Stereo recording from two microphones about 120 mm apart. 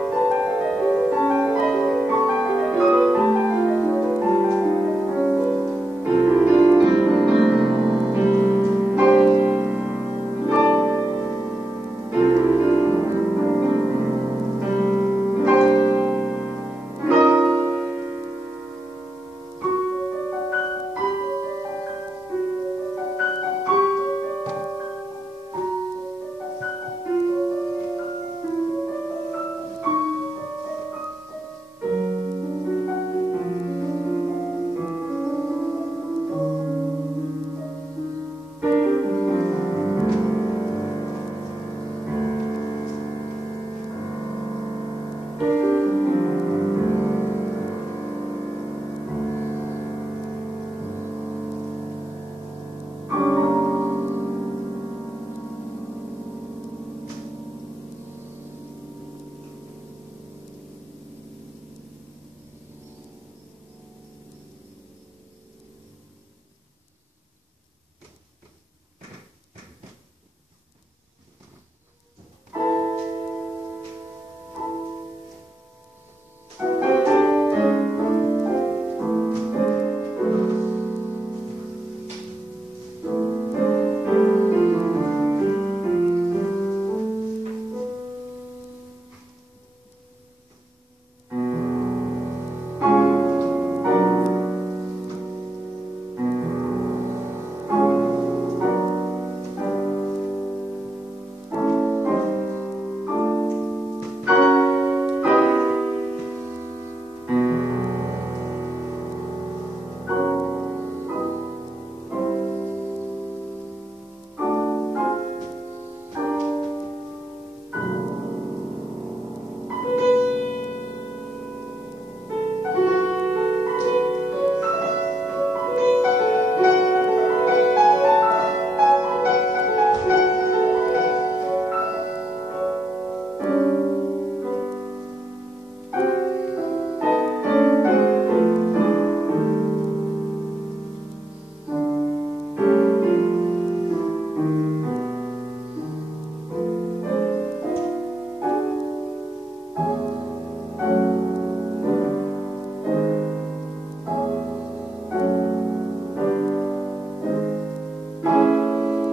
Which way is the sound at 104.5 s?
10° left (ahead or behind).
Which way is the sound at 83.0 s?
15° right (ahead or behind).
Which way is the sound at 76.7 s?
10° right (ahead or behind).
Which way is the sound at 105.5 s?
10° right (ahead or behind).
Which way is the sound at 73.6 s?
20° right (ahead or behind).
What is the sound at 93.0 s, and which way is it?
Music, 10° right (ahead or behind).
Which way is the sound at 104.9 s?
15° right (ahead or behind).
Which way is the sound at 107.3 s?
20° right (ahead or behind).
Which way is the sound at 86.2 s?
5° left (ahead or behind).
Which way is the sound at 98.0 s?
15° right (ahead or behind).